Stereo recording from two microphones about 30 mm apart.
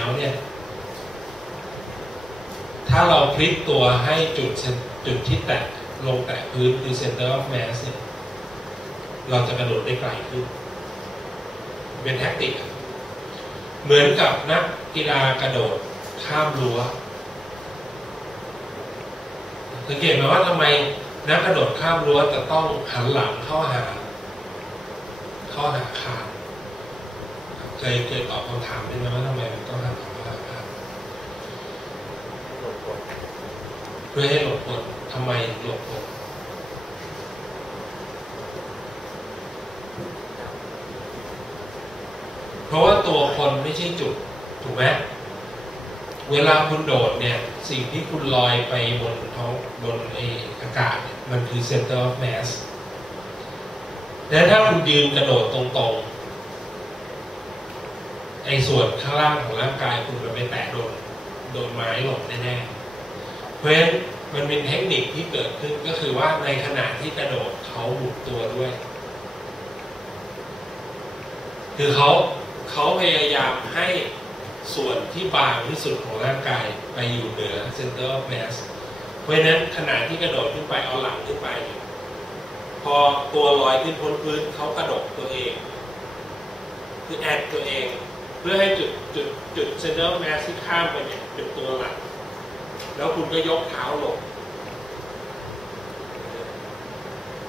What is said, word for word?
แล้วเนี่ยถ้าเราพลิกตัวให้จุดจุดที่แตะลงแตะพื้นคือ center of mass เนี่ยเราจะกระโดดได้ไกลขึ้นเป็นแทคติกเหมือนกับนักกีฬากระโดดข้ามรั้วสังเกตไหมว่าทำไมนักกระโดดข้ามรั้วจะต้องหันหลังเข้าหาเข้าหาคานเคยเคยตอบคำถามได้ไหมว่าทำไมมันต้องหันหลังเข้าหาคานเพื่อให้หลบกดทำไมหลบกดเพราะว่าตัวคนไม่ใช่จุดถูกไหมเวลาคุณโดดเนี่ยสิ่งที่คุณลอยไปบนท้องบนไออากาศเนี่ยมันคือ center of mass และถ้าคุณยืนกระโดดตรงๆไอ้ส่วนข้างล่างของร่างกายคุณมันไปแตะโดนโดนไม้หลบแน่ๆเพราะฉะนั้นมันเป็นเทคนิคที่เกิดขึ้นก็คือว่าในขณะที่กระโดดเขาหมุนตัวด้วยคือเขาเขาพยายามให้ส่วนที่บางที่สุดของร่างกายไปอยู่เหนือ center of mass เพราะฉะนั้นขณะที่กระโดดขึ้นไปเอาหลังขึ้นไปพอตัวลอยขึ้นพ้นพื้นเขากระโดดตัวเองคือแอดตัวเองเพื่อให้จุดจุดจุด center of mass ที่ข้ามไปเนี่ยเป็นตัวหลักแล้วคุณก็ยกเท้าลง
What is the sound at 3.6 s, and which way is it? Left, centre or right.
Speech, centre.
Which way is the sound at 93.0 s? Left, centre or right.
Centre.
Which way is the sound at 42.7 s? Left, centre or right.
Centre.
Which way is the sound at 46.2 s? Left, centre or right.
Centre.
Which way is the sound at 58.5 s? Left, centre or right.
Centre.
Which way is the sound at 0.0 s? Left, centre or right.
Centre.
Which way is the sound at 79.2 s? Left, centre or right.
Centre.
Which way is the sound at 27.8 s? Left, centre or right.
Centre.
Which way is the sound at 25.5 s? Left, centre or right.
Centre.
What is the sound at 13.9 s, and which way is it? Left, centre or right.
Speech, centre.